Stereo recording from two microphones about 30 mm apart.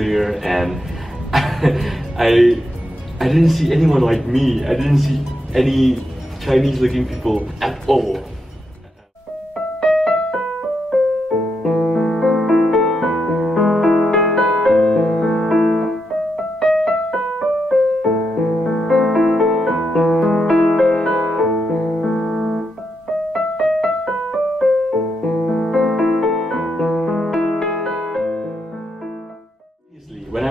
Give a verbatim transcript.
here, and I I didn't see anyone like me. I didn't see any Chinese looking people at all.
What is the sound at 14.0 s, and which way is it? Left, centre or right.
Music, centre.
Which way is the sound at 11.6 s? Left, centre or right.
Centre.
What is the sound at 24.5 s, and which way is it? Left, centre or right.
Music, centre.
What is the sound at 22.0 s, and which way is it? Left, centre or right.
Piano, centre.